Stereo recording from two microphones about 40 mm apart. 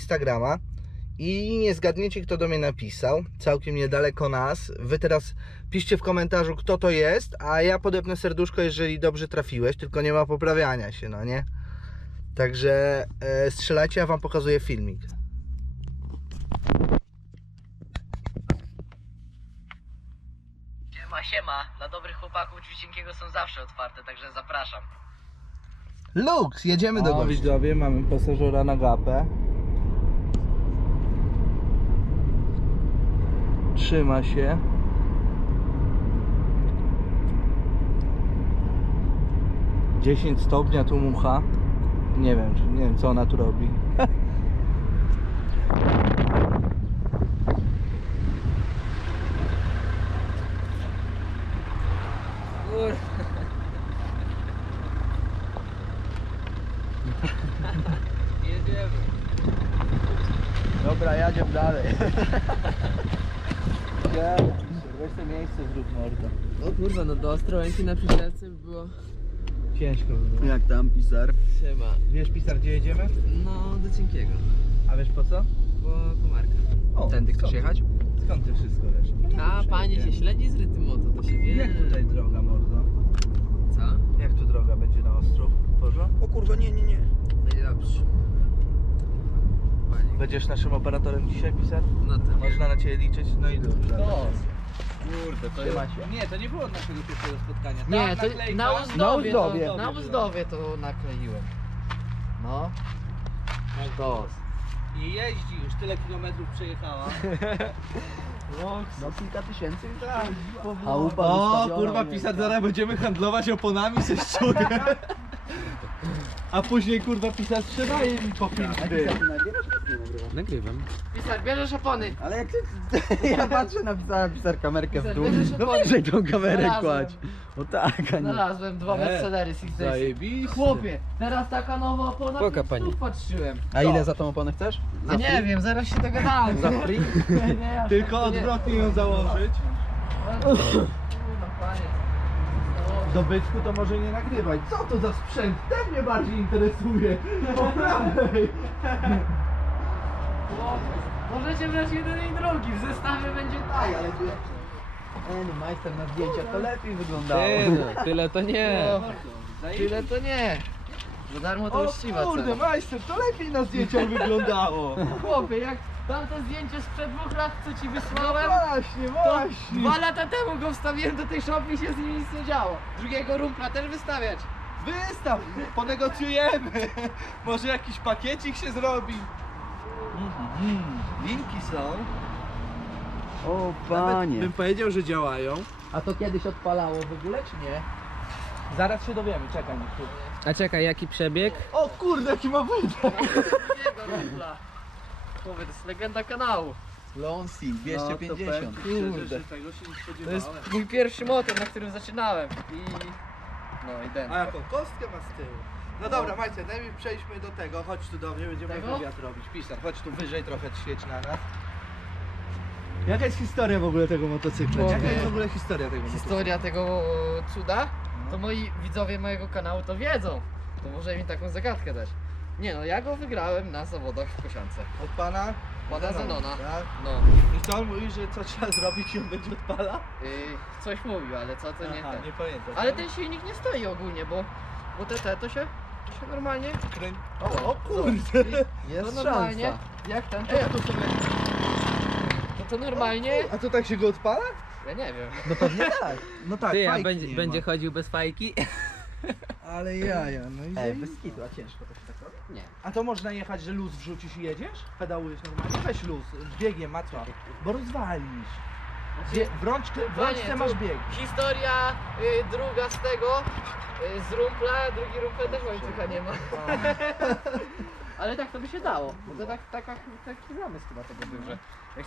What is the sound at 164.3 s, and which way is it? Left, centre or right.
Speech, left.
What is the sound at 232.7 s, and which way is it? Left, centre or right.
Speech, left.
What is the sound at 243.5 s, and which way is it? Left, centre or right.
Speech, centre.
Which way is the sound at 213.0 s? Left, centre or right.
Centre.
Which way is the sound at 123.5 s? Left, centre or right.
Left.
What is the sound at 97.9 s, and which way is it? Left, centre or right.
Speech, centre.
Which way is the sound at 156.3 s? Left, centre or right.
Left.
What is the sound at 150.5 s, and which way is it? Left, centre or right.
Speech, left.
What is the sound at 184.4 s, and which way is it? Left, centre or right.
Speech, centre.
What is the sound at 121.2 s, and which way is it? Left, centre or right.
Speech, left.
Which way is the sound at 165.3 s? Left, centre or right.
Centre.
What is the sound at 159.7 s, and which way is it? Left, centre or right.
Speech, left.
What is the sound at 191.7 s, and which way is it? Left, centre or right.
Speech, centre.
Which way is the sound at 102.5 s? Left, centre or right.
Centre.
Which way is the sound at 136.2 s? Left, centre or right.
Centre.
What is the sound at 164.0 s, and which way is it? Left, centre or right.
Speech, centre.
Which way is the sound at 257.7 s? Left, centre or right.
Centre.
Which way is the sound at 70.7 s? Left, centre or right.
Centre.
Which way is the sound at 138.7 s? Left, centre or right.
Centre.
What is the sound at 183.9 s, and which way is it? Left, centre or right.
Speech, left.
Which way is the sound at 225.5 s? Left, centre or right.
Centre.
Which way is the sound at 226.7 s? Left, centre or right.
Centre.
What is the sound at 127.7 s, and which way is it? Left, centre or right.
Speech, left.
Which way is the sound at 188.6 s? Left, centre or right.
Left.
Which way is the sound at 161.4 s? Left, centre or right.
Left.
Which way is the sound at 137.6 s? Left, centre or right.
Centre.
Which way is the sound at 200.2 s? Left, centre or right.
Centre.